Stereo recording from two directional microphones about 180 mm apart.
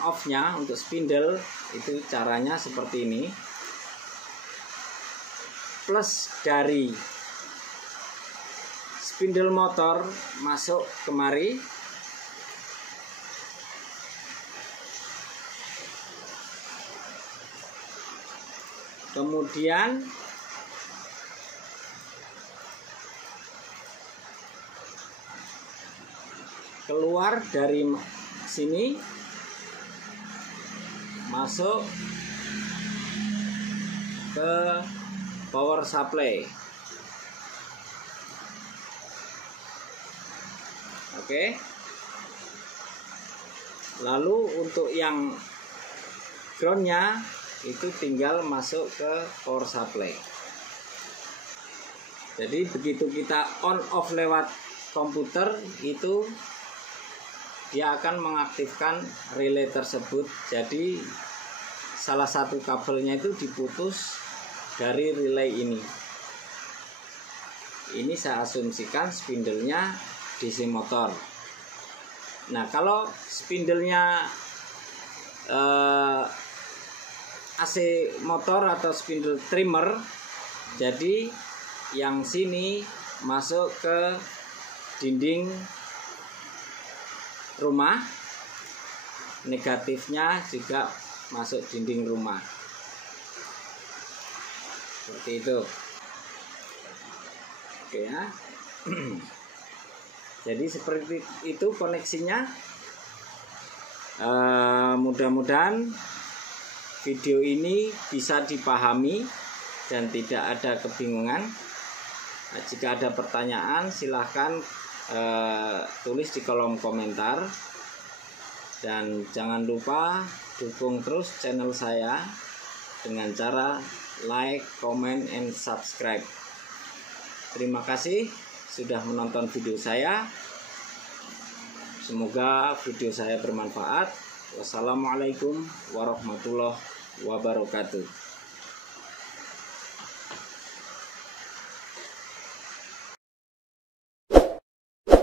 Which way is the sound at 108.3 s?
50° left (ahead or behind).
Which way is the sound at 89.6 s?
50° left (ahead or behind).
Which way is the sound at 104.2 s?
45° left (ahead or behind).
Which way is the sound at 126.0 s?
50° left (ahead or behind).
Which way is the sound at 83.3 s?
50° left (ahead or behind).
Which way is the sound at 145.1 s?
Centre (ahead or behind).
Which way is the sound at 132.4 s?
45° left (ahead or behind).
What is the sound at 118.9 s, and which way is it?
Speech, 45° left (ahead or behind).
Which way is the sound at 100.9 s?
55° left (ahead or behind).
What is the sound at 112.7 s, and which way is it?
Speech, 45° left (ahead or behind).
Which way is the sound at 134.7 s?
45° left (ahead or behind).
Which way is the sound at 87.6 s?
45° left (ahead or behind).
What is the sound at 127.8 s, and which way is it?
Speech, 45° left (ahead or behind).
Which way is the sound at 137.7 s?
50° left (ahead or behind).